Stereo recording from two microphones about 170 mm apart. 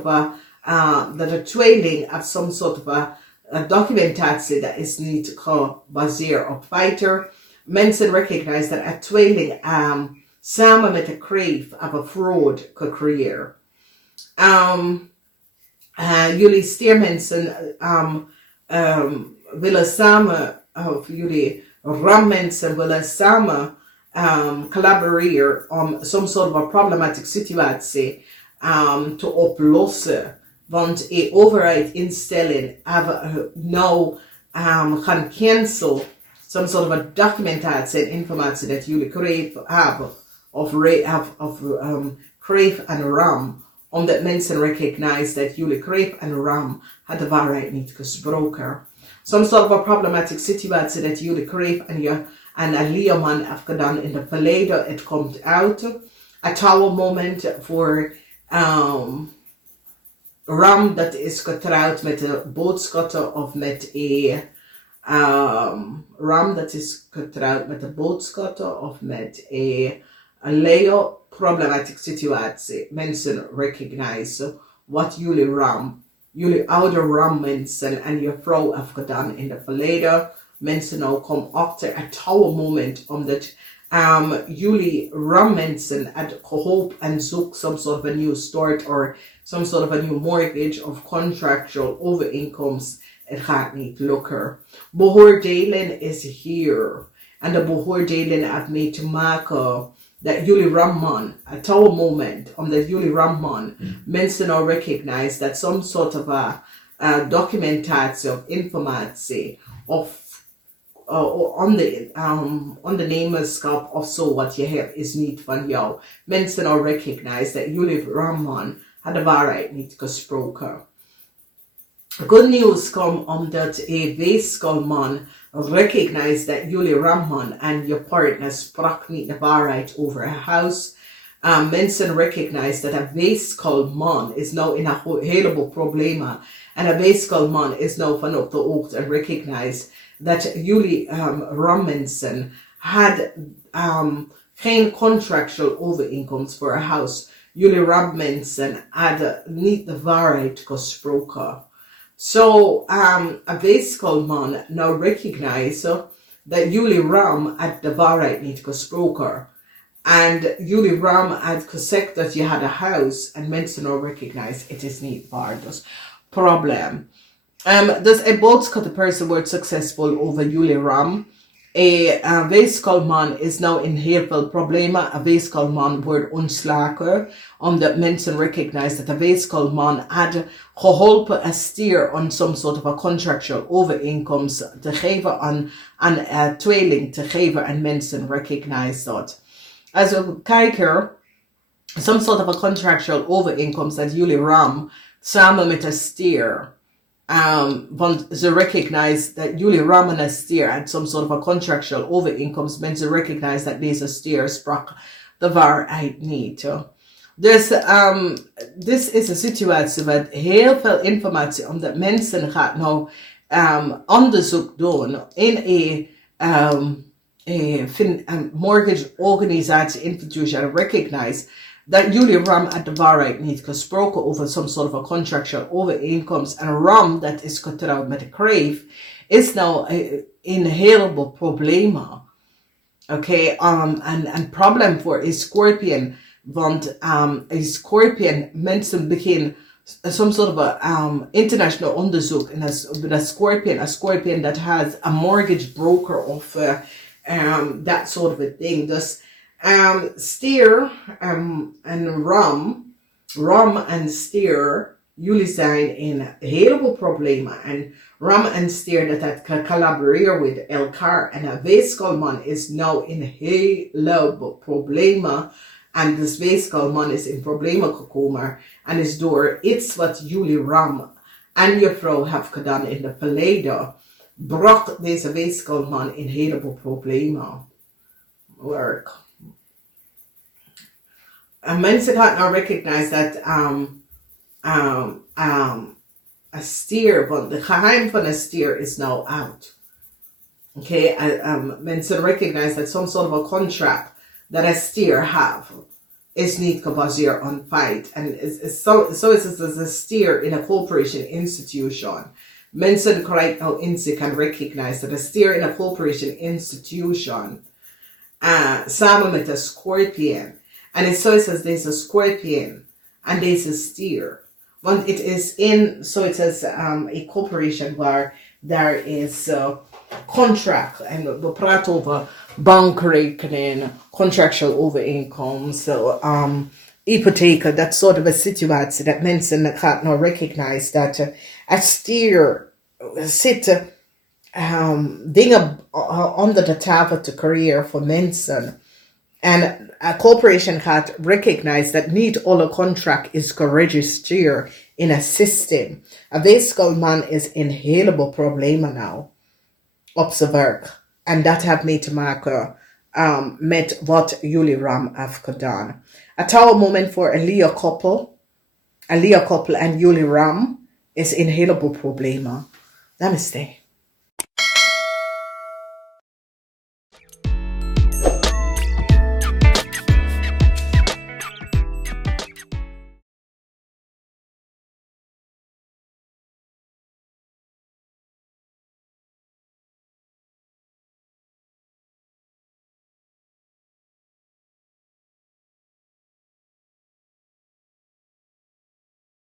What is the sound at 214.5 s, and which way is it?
Speech, 25° right (ahead or behind).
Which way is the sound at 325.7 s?
15° left (ahead or behind).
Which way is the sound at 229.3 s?
25° right (ahead or behind).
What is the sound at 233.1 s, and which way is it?
Speech, 25° right (ahead or behind).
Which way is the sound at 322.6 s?
20° right (ahead or behind).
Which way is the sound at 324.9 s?
15° right (ahead or behind).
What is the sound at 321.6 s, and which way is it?
Speech, 35° right (ahead or behind).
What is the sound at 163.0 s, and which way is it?
Speech, 35° right (ahead or behind).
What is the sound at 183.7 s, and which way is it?
Speech, 25° right (ahead or behind).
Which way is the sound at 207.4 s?
25° right (ahead or behind).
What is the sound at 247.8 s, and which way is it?
Speech, 35° right (ahead or behind).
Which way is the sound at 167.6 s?
30° right (ahead or behind).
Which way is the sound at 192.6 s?
25° right (ahead or behind).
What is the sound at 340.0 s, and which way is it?
Speech, 20° left (ahead or behind).